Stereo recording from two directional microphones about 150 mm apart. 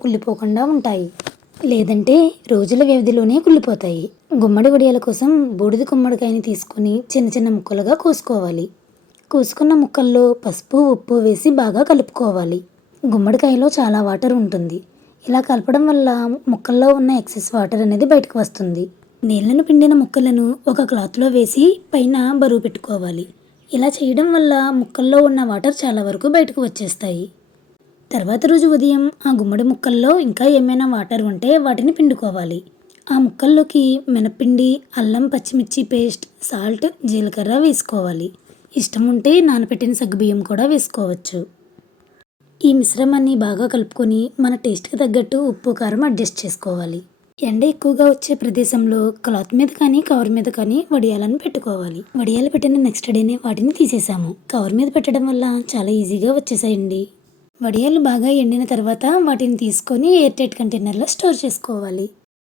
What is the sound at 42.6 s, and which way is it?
A woman's voice, 35° left (ahead or behind).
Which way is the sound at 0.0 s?
20° left (ahead or behind).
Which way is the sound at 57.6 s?
50° left (ahead or behind).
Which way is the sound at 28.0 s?
45° left (ahead or behind).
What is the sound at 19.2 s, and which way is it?
Speech, 45° left (ahead or behind).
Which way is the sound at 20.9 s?
45° left (ahead or behind).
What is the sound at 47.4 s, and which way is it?
Speech, 50° left (ahead or behind).